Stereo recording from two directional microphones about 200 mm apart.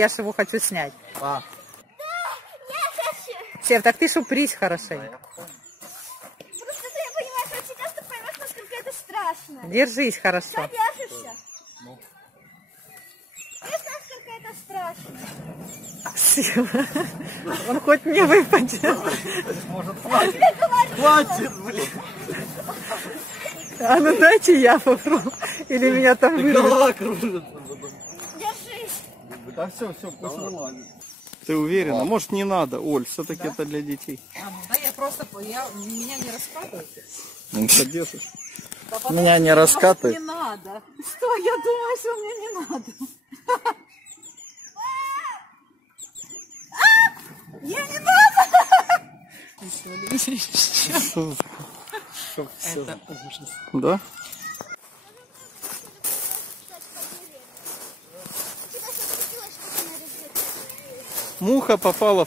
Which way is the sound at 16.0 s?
10° right (ahead or behind).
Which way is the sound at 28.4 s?
Centre (ahead or behind).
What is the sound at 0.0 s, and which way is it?
Speech, 15° right (ahead or behind).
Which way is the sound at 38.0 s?
20° left (ahead or behind).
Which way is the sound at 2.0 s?
30° right (ahead or behind).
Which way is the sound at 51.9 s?
Centre (ahead or behind).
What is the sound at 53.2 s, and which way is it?
Speech, centre (ahead or behind).